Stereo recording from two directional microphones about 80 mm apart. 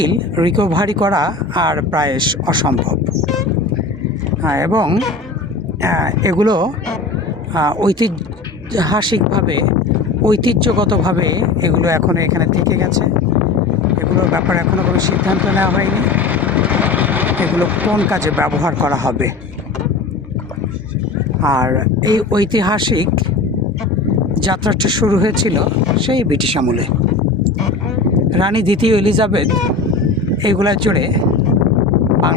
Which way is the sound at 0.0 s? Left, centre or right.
Right.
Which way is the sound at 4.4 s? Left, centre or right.
Right.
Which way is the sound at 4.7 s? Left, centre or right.
Right.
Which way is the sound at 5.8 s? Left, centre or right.
Right.